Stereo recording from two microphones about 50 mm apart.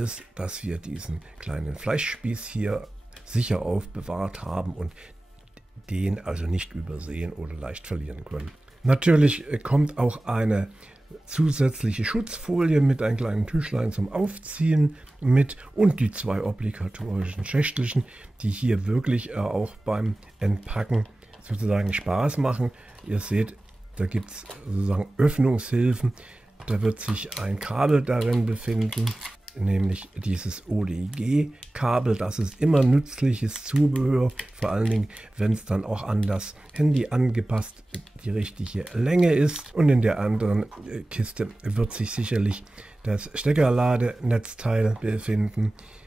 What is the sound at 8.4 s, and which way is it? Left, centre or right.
Speech, centre.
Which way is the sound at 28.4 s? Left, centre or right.
Centre.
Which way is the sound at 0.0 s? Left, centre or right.
Centre.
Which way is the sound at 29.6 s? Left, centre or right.
Centre.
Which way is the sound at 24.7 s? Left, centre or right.
Right.